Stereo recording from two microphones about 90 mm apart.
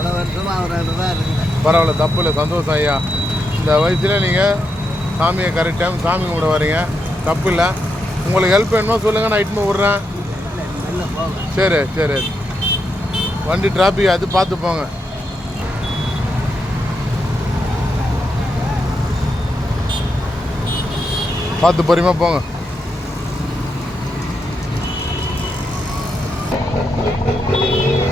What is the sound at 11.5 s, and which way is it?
Speech, 15° right (ahead or behind).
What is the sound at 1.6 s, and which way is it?
Speech, 20° right (ahead or behind).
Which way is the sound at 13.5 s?
5° right (ahead or behind).